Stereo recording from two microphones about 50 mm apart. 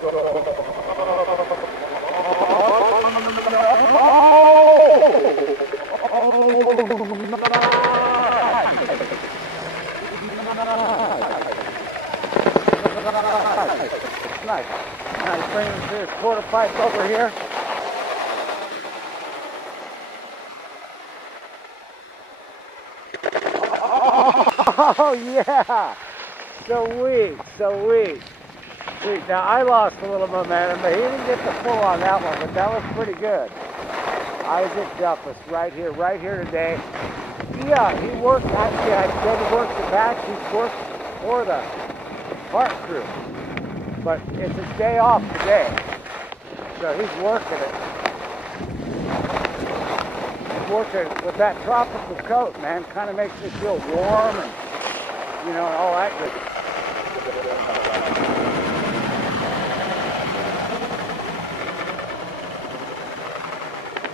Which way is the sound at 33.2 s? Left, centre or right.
Right.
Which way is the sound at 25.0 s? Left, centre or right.
Left.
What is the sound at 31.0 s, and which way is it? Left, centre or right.
Speech, right.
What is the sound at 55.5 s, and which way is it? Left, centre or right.
Speech, right.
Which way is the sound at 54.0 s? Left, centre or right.
Right.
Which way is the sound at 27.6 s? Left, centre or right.
Left.